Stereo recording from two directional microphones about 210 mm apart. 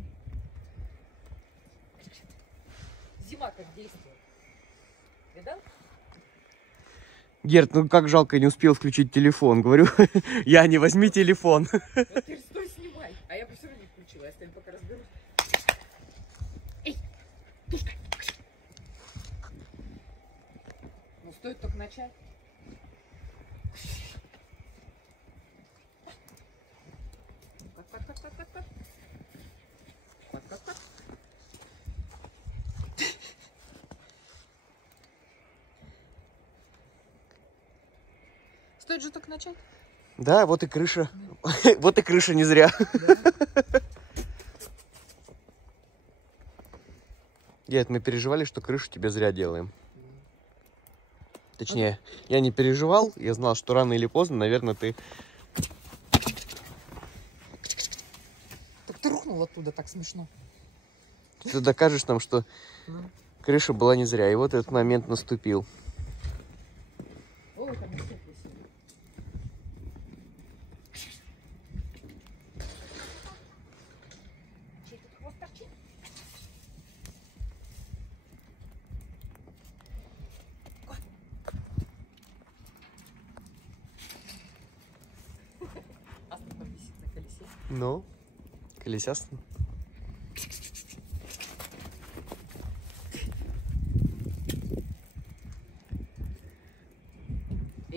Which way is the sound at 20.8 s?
60° left (ahead or behind).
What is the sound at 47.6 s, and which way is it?
Speech, 20° left (ahead or behind).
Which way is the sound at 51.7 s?
25° left (ahead or behind).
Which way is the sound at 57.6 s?
20° right (ahead or behind).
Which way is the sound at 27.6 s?
50° left (ahead or behind).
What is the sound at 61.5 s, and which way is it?
Speech, 15° left (ahead or behind).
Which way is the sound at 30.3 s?
55° left (ahead or behind).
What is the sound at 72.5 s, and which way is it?
Vehicle, 60° left (ahead or behind).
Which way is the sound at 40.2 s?
15° left (ahead or behind).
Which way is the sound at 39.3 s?
50° left (ahead or behind).